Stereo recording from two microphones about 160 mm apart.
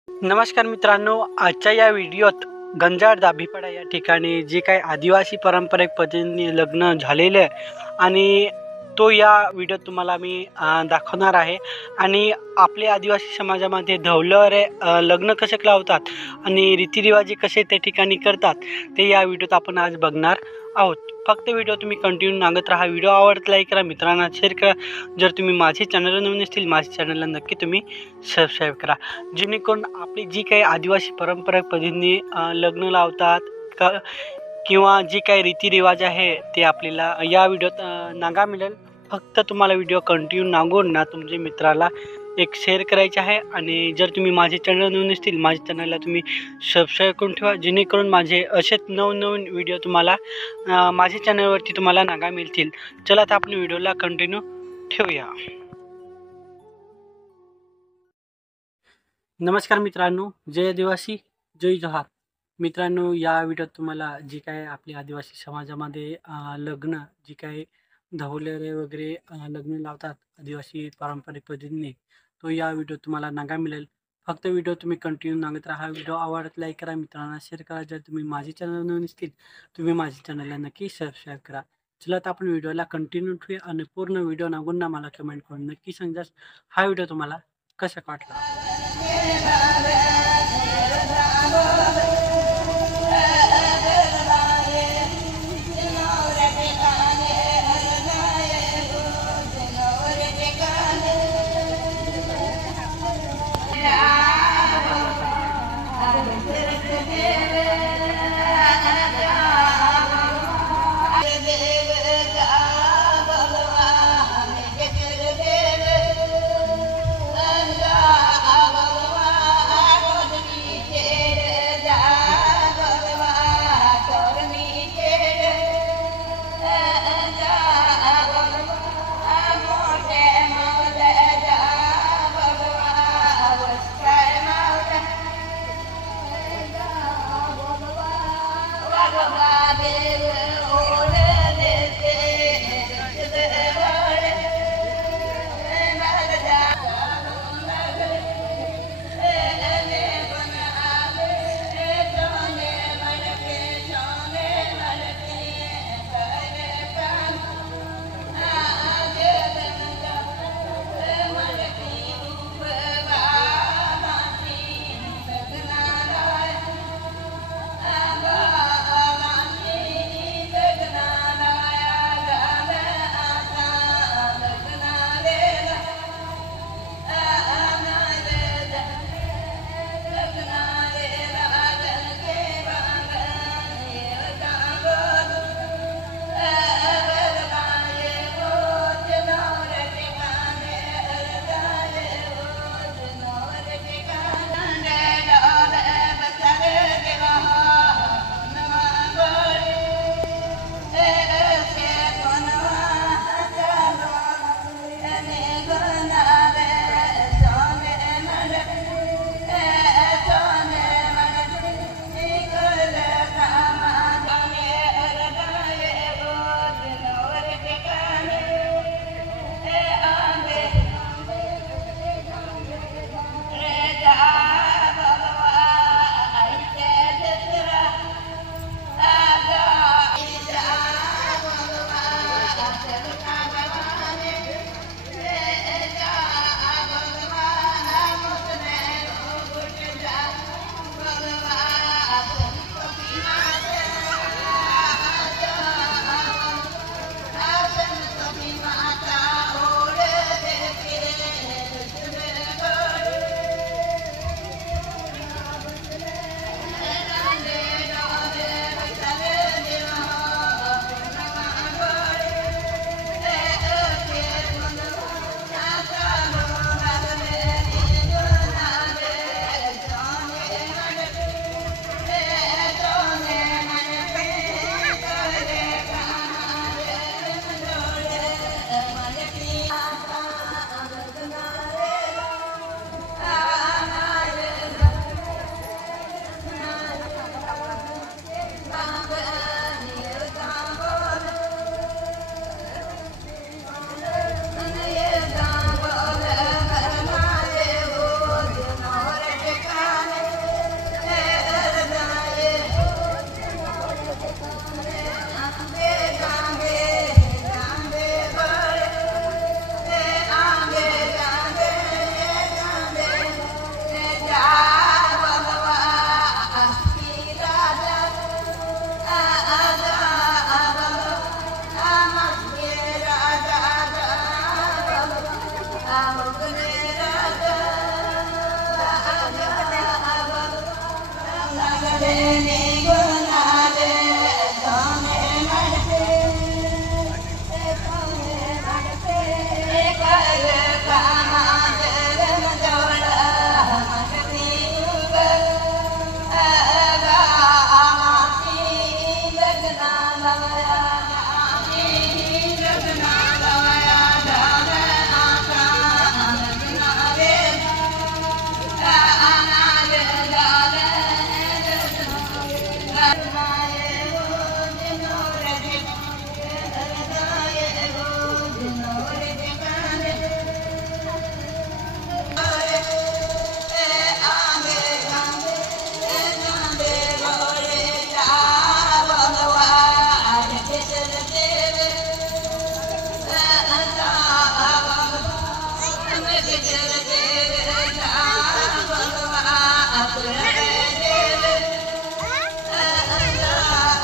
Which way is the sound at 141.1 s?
30° right (ahead or behind).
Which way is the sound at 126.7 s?
30° right (ahead or behind).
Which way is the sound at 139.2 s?
25° right (ahead or behind).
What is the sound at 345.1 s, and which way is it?
Music, 25° right (ahead or behind).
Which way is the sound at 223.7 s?
35° right (ahead or behind).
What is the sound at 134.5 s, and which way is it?
Music, 25° right (ahead or behind).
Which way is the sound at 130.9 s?
35° right (ahead or behind).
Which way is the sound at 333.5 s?
25° right (ahead or behind).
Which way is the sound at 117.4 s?
30° right (ahead or behind).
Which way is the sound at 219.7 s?
40° right (ahead or behind).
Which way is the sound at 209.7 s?
70° right (ahead or behind).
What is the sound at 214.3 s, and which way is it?
Music, 40° right (ahead or behind).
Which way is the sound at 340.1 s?
25° right (ahead or behind).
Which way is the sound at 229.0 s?
35° right (ahead or behind).